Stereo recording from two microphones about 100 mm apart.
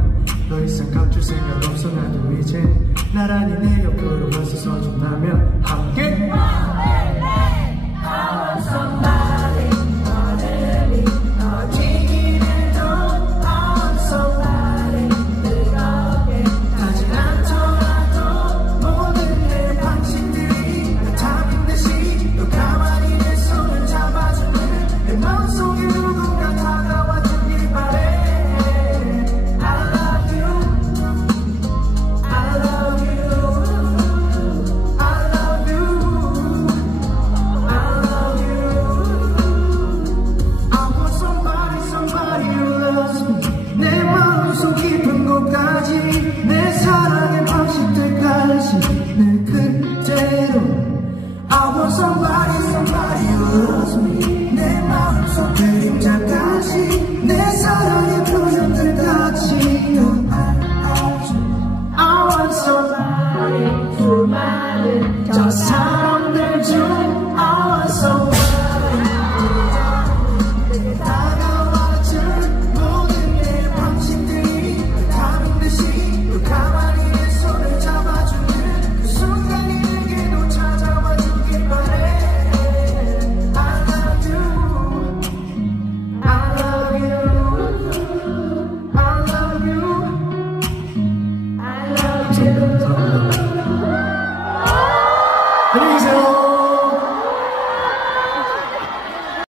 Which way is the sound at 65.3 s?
25° right (ahead or behind).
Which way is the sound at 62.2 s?
30° right (ahead or behind).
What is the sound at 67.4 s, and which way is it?
Music, 25° right (ahead or behind).